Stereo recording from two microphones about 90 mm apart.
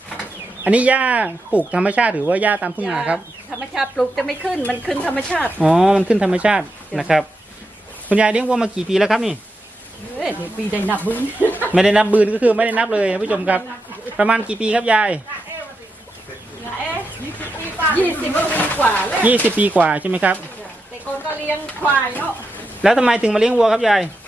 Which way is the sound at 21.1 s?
20° left (ahead or behind).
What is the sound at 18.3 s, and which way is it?
Speech, 20° left (ahead or behind).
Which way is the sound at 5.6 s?
10° right (ahead or behind).